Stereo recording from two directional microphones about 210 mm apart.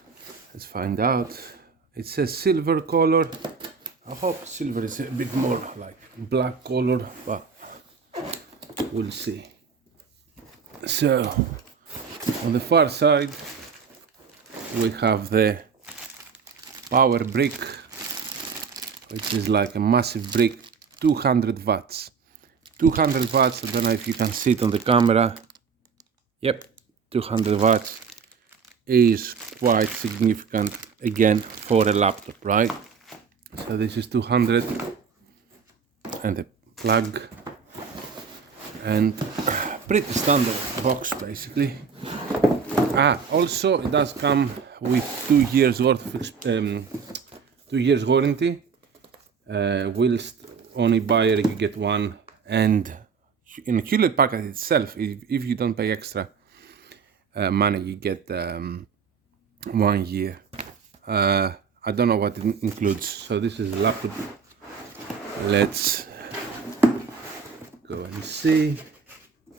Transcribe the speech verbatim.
Let's find out. It says silver color. I hope silver is a bit more like black color, but we'll see. So on the far side we have the power brick, which is like a massive brick, two hundred watts. two hundred watts, I don't know if you can see it on the camera. Yep, two hundred watts is quite significant again for a laptop, right? So this is two hundred and a plug and pretty standard box basically. Ah, also it does come with two years worth of um, two years warranty. Uh, whilst on eBuyer you get one, and in Hewlett Packard itself, if, if you don't pay extra uh, money, you get um, one year. Uh, I don't know what it includes. So this is the laptop. Let's go and see.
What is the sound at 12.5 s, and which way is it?
Speech, 50° right (ahead or behind).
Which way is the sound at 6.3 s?
50° right (ahead or behind).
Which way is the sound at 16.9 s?
45° right (ahead or behind).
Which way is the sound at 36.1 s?
40° right (ahead or behind).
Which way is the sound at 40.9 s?
40° right (ahead or behind).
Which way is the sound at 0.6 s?
45° right (ahead or behind).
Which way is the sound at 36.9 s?
55° right (ahead or behind).